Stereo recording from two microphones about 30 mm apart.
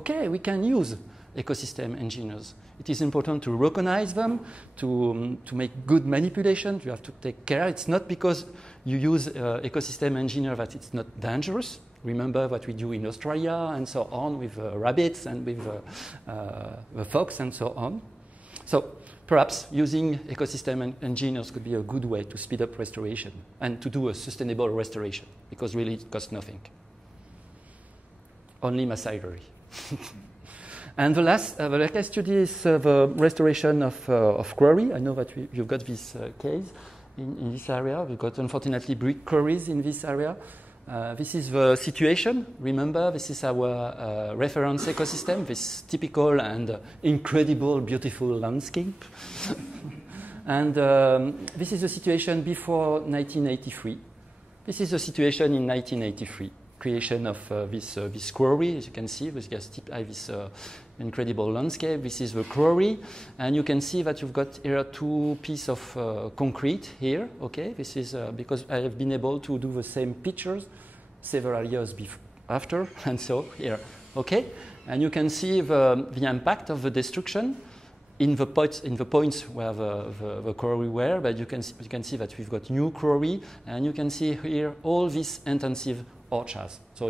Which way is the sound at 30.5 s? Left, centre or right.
Right.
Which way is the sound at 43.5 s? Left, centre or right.
Centre.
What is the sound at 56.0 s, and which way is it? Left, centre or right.
Speech, right.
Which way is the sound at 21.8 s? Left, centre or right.
Right.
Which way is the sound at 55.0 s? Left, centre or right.
Left.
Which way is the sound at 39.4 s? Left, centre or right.
Right.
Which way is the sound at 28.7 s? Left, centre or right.
Centre.